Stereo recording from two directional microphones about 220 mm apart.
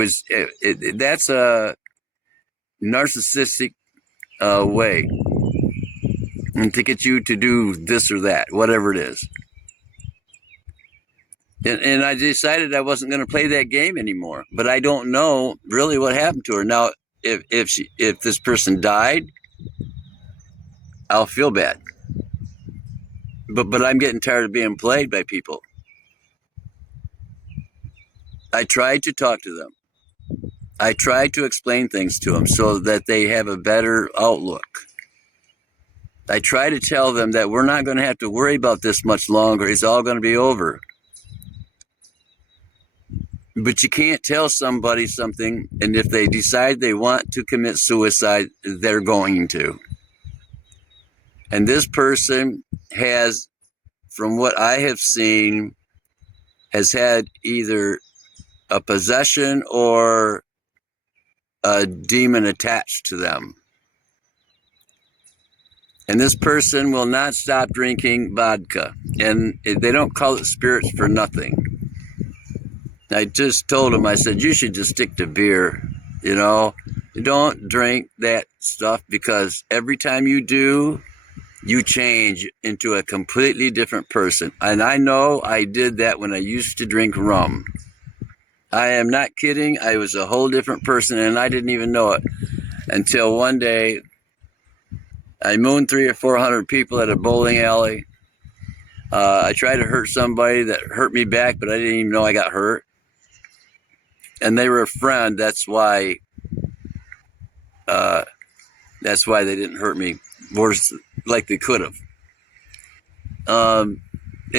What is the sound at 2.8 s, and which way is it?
Speech, 10° left (ahead or behind).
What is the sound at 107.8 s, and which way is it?
Burping, 10° left (ahead or behind).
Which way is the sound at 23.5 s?
5° left (ahead or behind).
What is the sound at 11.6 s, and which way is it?
Speech, 10° left (ahead or behind).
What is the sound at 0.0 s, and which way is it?
Speech, 10° left (ahead or behind).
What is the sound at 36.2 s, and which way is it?
Speech, 10° left (ahead or behind).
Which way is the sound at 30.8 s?
10° left (ahead or behind).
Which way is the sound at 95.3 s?
15° left (ahead or behind).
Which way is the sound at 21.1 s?
10° left (ahead or behind).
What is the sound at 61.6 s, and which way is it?
Speech, 15° left (ahead or behind).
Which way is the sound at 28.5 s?
10° left (ahead or behind).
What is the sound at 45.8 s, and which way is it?
Speech, 10° left (ahead or behind).